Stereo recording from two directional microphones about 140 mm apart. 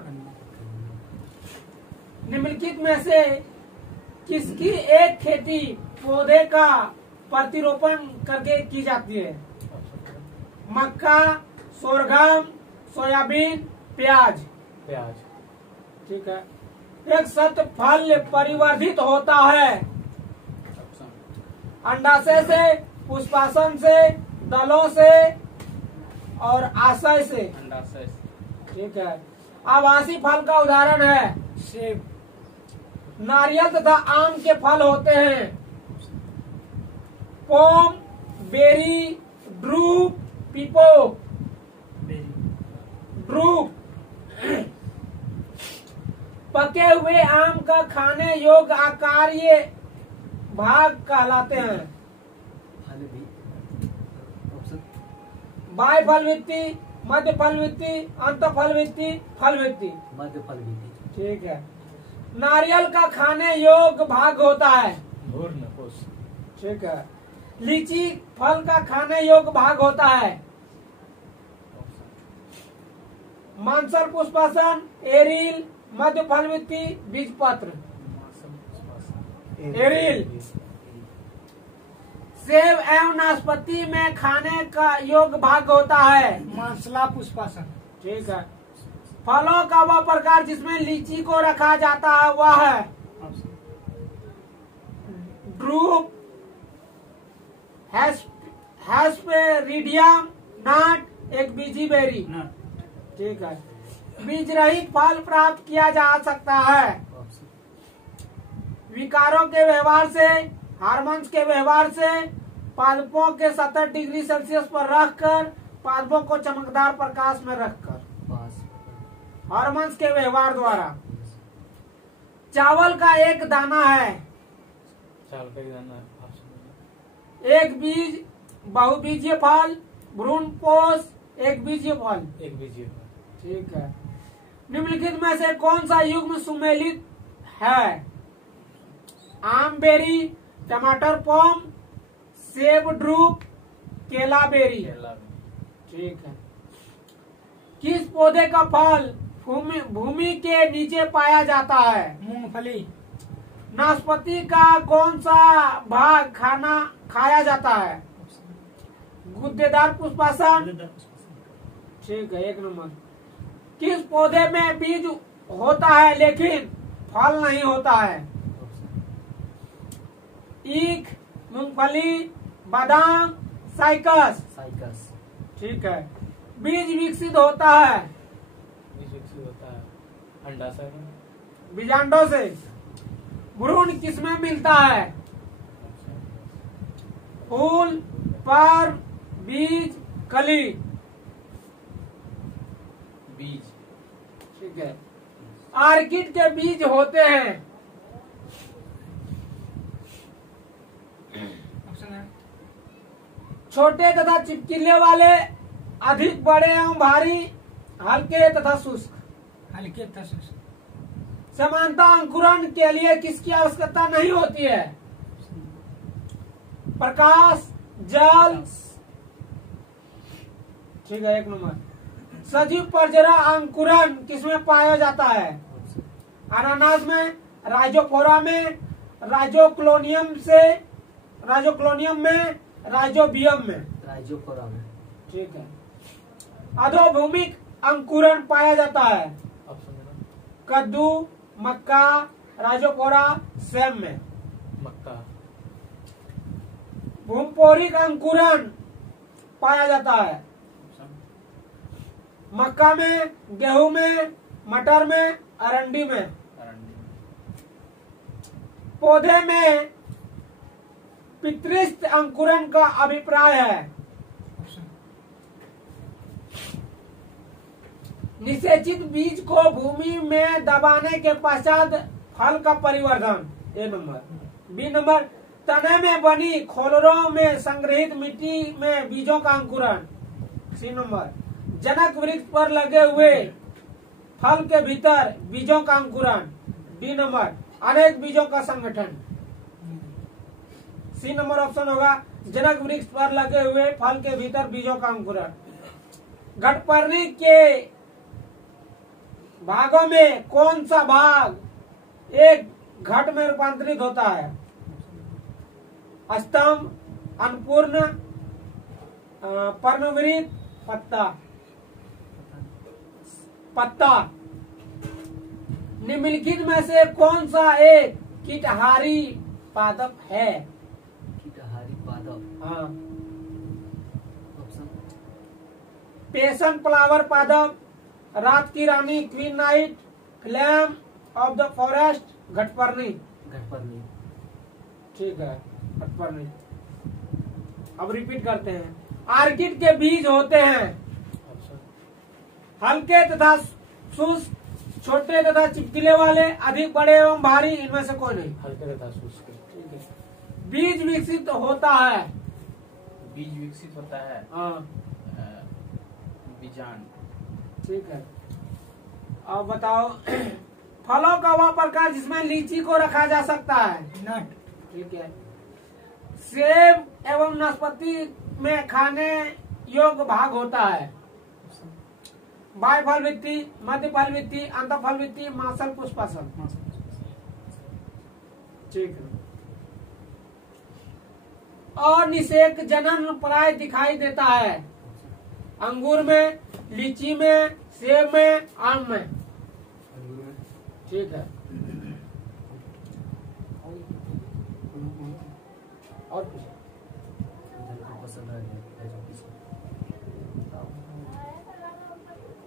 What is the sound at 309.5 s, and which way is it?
Speech, 30° right (ahead or behind).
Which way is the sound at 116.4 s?
20° right (ahead or behind).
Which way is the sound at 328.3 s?
30° right (ahead or behind).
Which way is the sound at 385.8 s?
25° right (ahead or behind).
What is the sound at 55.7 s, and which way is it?
A man's voice, 25° right (ahead or behind).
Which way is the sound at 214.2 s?
30° right (ahead or behind).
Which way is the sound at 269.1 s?
25° right (ahead or behind).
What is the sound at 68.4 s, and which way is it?
A man's voice, 30° right (ahead or behind).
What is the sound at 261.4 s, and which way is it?
Speech, 30° right (ahead or behind).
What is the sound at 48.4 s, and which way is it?
A man's voice, 30° right (ahead or behind).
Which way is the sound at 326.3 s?
30° right (ahead or behind).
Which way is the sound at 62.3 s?
30° right (ahead or behind).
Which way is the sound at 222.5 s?
25° right (ahead or behind).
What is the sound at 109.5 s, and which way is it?
Speech, 20° right (ahead or behind).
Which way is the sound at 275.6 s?
25° right (ahead or behind).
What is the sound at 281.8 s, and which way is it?
Speech, 30° right (ahead or behind).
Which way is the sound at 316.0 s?
30° right (ahead or behind).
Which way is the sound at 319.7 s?
30° right (ahead or behind).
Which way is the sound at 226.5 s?
30° right (ahead or behind).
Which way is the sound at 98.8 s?
20° right (ahead or behind).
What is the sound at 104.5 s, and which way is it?
Speech, 20° right (ahead or behind).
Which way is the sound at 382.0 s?
30° right (ahead or behind).